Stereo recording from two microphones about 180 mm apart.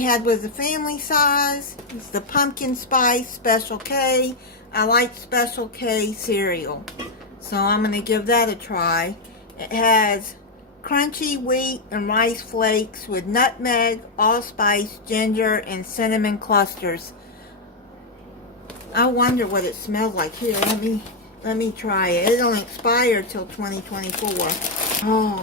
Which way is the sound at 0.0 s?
50° left (ahead or behind).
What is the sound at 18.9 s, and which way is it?
Speech, 60° left (ahead or behind).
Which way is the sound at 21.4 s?
60° left (ahead or behind).